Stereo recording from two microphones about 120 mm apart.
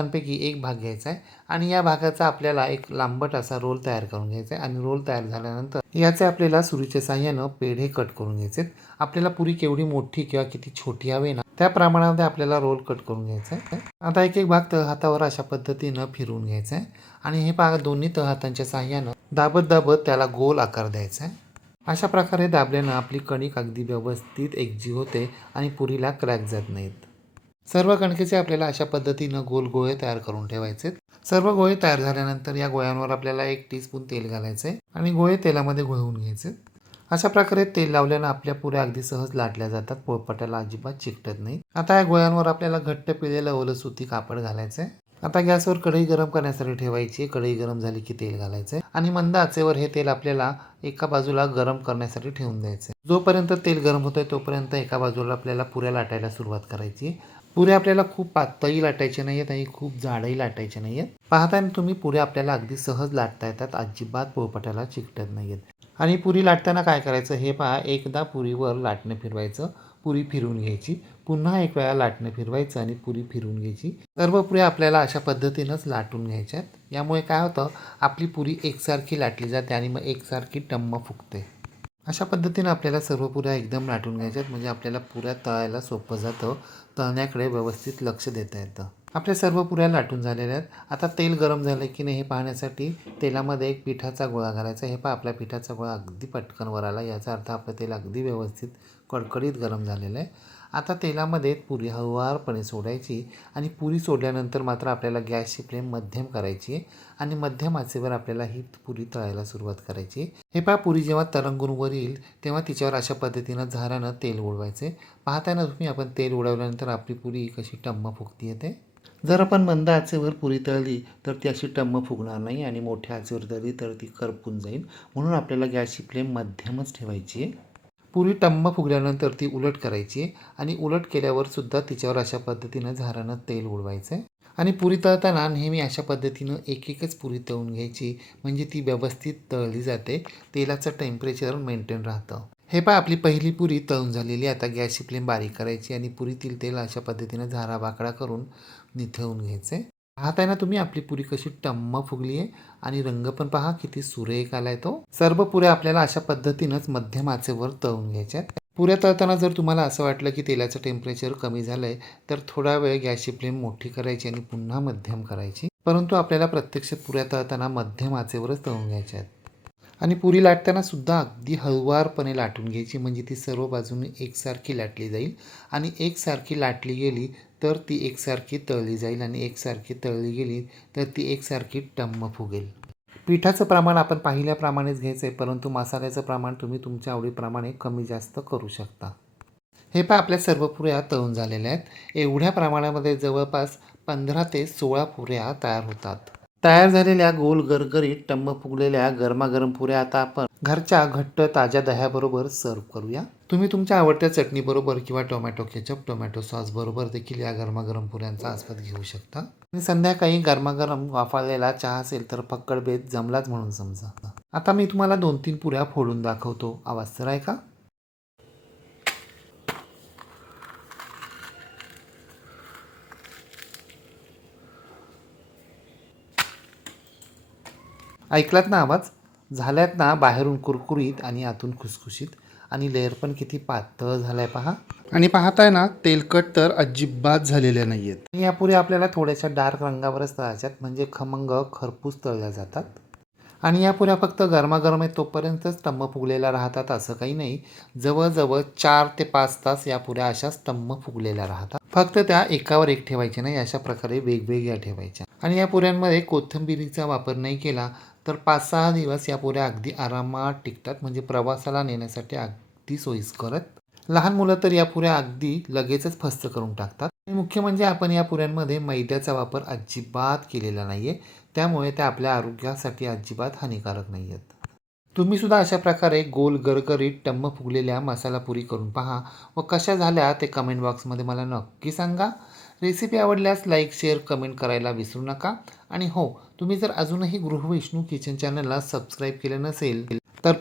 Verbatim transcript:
पैकी एक भाग घ्यायचा आहे आणि या भागाचा आपल्याला एक लांबट असा रोल तयार करून घ्यायचा आहे आणि रोल तयार झाल्यानंतर याचे आपल्याला सुरीच्या साहाय्याने पेढे कट करून घ्यायचे आहेत। आपल्याला पुरी केवढी मोठी किंवा किती छोटी हवी ना त्या प्रमाणामध्ये आपल्याला रोल कट करून घ्यायचा आहे। आता एक एक भाग तळ हातावर अशा पद्धतीने फिरवून घ्यायचा आहे आणि हे भाग दोन्ही तळ हातांच्या साहाय्याने दाबत दाबत त्याला गोल आकार द्यायचा आहे। अशा प्रकारे दाबल्याने आपली कणिक अगदी व्यवस्थित एकजीव होते आणि पुरीला क्रॅक जात नाहीत। सर्व कणकेचे आपल्याला अशा पद्धतीने गोल गोळे तयार करून ठेवायचे। सर्व गोळे तयार झाल्यानंतर या गोळ्यांवर आपल्याला एक टीस्पून तेल घालायचे आणि गोळे तेलामध्ये घोळवून घ्यायचे। अशा प्रकारे तेल लावल्याने आपल्या पुऱ्या अगदी सहज लाटल्या जातात, पोळपाटाला अजिबात चिकटत नाही। आता या गोळ्यांवर आपल्याला घट्ट पिळलेलं ओलं सुती कापड घालायचे। आता गॅसवर कढई गरम करण्यासाठी ठेवायची। कढई गरम झाली की तेल घालायचे आणि मंद आचेवर हे तेल आपल्याला एका बाजूला गरम करण्यासाठी ठेवून द्यायचे। जोपर्यंत तेल गरम होतंय तोपर्यंत एका बाजूला आपल्याला पुऱ्या लाटायला सुरुवात करायची। पुऱ्या आपल्याला खूप पातळही लाटायचे नाहीयेत आणि खूप जाडही लाटायचे नाहीयेत। पाहताना तुम्ही पुऱ्या आपल्याला अगदी सहज लाटता येतात, अजिबात पोळपाटाला चिकटत नाहीयेत। आणि पुरी लाटताना काय करायचं हे पहा, एकदा पुरीवर लाटणं फिरवायचं, पुरी फिरवून घ्यायची, पुन्हा एक वेळा लाटणं फिरवायचं आणि पुरी फिरवून घ्यायची। सर्व पुऱ्या आपल्याला अशा पद्धतीनंच लाटून घ्यायच्यात। यामुळे काय होतं, आपली पुरी एकसारखी लाटली जाते आणि मग एकसारखी टम्म फुगते। अशा पद्धतीने आपल्याला सर्व पुऱ्या एकदम लाटून घ्यायच्यात, म्हणजे आपल्याला पुऱ्या तळायला सोपं जातं, तळण्याकडे व्यवस्थित लक्ष देता येतं। आपल्या सर्व पुऱ्या लाटून झालेल्या आहेत। आता तेल गरम झालं की नाही हे पाहण्यासाठी तेलामध्ये एक पिठाचा गोळा घालायचा। हे पहा, आपला पिठाचा गोळा अगदी पटकन वर आला, याचा अर्थ आपलं तेल अगदी व्यवस्थित कडकडीत गरम झालेलं आहे। आता तेलामध्ये पुरी हळुवारपणे सोडायची आणि पुरी सोडल्यानंतर मात्र आपल्याला गॅसची फ्लेम मध्यम करायची आहे आणि मध्यम आचेवर आपल्याला ही पुरी तळायला सुरुवात करायची। हे पहा, पुरी जेव्हा तरंगून वर येईल तेव्हा तिच्यावर अशा पद्धतीनं झाऱ्यानं तेल उडवायचे। पाहताना तुम्ही आपण तेल उडवल्यानंतर आपली पुरी कशी टम्म फुगती येते। जर आपण मंद आचेवर पुरी तळली तर ती अशी टम्म फुगणार नाही आणि मोठ्या आचेवर तळली तर ती करपून जाईल, म्हणून आपल्याला गॅसची फ्लेम मध्यमच ठेवायची आहे। पुरी टम्म फुगल्यानंतर ती उलट करायची आणि उलट केल्यावर सुद्धा तिच्यावर अशा पद्धतीनं झाऱ्यानं तेल उडवायचं आहे आणि पुरी तळताना नेहमी अशा पद्धतीनं एक एकच पुरी तळून घ्यायची, म्हणजे ती व्यवस्थित तळली जाते, तेलाचं टेम्परेचर मेंटेन राहतं। हे पहा, आपली पहिली पुरी तळून झालेली। आता गॅसची फ्लेम बारीक करायची आणि पुरीतील तेल अशा पद्धतीनं झारा बाकडा करून निथळून घ्यायचे। पाहताय ना तुम्ही आपली पुरी कशी टम्म फुगली आहे आणि रंग पण पहा किती सुरेख आलाय तो। सर्व पुऱ्या आपल्याला अशा पद्धतीनंच मध्यम आचेवर तळून घ्यायच्यात। पुऱ्या तळताना जर तुम्हाला असं वाटलं की तेलाचं टेम्परेचर कमी झालंय तर थोडा वेळ गॅसची फ्लेम मोठी करायची आणि पुन्हा मध्यम करायची, परंतु आपल्याला प्रत्यक्ष पुऱ्या तळताना मध्यम आचेवरच तळून घ्यायच्यात। आणि पुरी लाटताना सुद्धा अगदी हळुवारपणे लाटून घ्यायची, म्हणजे ती सर्व बाजूने एकसारखी लाटली जाईल आणि एकसारखी लाटली गेली तर ती एकसारखी तळली जाईल आणि एकसारखी तळली गेली तर ती एकसारखी टम्म फुगेल। पिठाचं प्रमाण आपण पाहिल्याप्रमाणेच घ्यायचं आहे, परंतु मसाल्याचं प्रमाण तुम्ही तुमच्या आवडीप्रमाणे कमी जास्त करू शकता। हे पहा, आपल्या सर्व पुऱ्या तळून झालेल्या आहेत। एवढ्या प्रमाणामध्ये जवळपास पंधरा ते सोळा पुऱ्या तयार होतात। तयार झालेल्या गोल गरगरीत टम्म फुगलेल्या गरमागरम पुऱ्या आता आपण घरच्या घट्ट ताज्या दह्याबरोबर सर्व करूया। तुम्ही तुमच्या आवडत्या चटणीबरोबर किंवा टोमॅटो केचप, टोमॅटो सॉस बरोबर देखील या गरमागरम पुऱ्यांचा आस्वाद घेऊ शकता। आणि संध्याकाळी गरमागरम वाफाळलेला चहा असेल तर फक्कड बेत जमलाच म्हणून समजा। आता मी तुम्हाला दोन तीन पुऱ्या फोडून दाखवतो, आवाज तर ऐका। ऐकलात ना आवाज? झाल्यात ना बाहेरून कुरकुरीत आणि आतून खुसखुशीत, आणि लेअर पण किती पातळ झालाय पहा। आणि पाहताय ना, तेलकट तर अजिबात झालेल्या नाहीयेत। आणि या पुऱ्या आपल्याला थोड्याशा डार्क रंगावरच तळायच्यात, म्हणजे खमंग खरपूस तळल्या जातात। आणि या पुऱ्या फक्त गरमागरम आहे तोपर्यंतच टम्म फुगलेल्या राहतात असं काही नाही, जवळजवळ चार ते पाच तास या पुऱ्या अशाच टम्म फुगलेल्या राहतात। फक्त त्या एकावर एक ठेवायच्या नाही, अशा प्रकारे वेगवेगळ्या ठेवायच्या। आणि या पुऱ्यांमध्ये कोथिंबिरीचा वापर नाही केला तर पाच सहा दिवस या पुऱ्या अगदी आरामात टिकतात, म्हणजे प्रवासाला नेण्यासाठी अगदी सोयीस्कर आहेत। लहान मुलं तर या पुऱ्या अगदी लगेचच फस्त करून टाकतात। मुख्य म्हणजे आपण या पुऱ्यांमध्ये मैद्याचा वापर अजिबात केलेला नाहीये, त्यामुळे त्या आपल्या आरोग्यासाठी अजिबात हानिकारक नाही आहेत। तुम्ही सुद्धा अशा प्रकारे गोल गरगरीत टम्म फुगलेल्या मसाला पुरी करून पहा व कशा झाल्या ते कमेंट बॉक्समध्ये मला नक्की सांगा। रेसिपी आवडल्यास लाईक, शेअर, कमेंट करायला विसरू नका। आणि हो, तुम्ही जर अजूनही गृहविष्णू किचन चॅनलला सबस्क्राईब केलं नसेल तर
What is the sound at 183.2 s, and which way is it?
A woman's voice, 20° right (ahead or behind).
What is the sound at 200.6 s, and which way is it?
Speech, 10° right (ahead or behind).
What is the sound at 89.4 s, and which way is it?
Speech, 10° right (ahead or behind).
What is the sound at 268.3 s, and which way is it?
Speech, 15° right (ahead or behind).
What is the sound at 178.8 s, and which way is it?
A woman's voice, 5° left (ahead or behind).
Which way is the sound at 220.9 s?
Centre (ahead or behind).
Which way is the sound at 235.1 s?
10° left (ahead or behind).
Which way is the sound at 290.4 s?
15° right (ahead or behind).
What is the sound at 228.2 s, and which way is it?
Speech, 10° right (ahead or behind).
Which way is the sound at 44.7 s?
10° right (ahead or behind).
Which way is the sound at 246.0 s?
10° right (ahead or behind).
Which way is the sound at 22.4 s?
15° right (ahead or behind).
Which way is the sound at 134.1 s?
10° right (ahead or behind).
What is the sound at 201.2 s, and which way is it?
Speech, 10° right (ahead or behind).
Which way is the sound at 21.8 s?
15° right (ahead or behind).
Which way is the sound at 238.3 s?
15° right (ahead or behind).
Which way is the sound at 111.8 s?
10° right (ahead or behind).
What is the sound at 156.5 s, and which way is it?
Speech, 15° right (ahead or behind).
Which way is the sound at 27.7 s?
Centre (ahead or behind).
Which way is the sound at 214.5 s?
15° right (ahead or behind).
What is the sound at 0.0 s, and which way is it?
Speech, 10° right (ahead or behind).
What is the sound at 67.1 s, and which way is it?
Speech, 10° right (ahead or behind).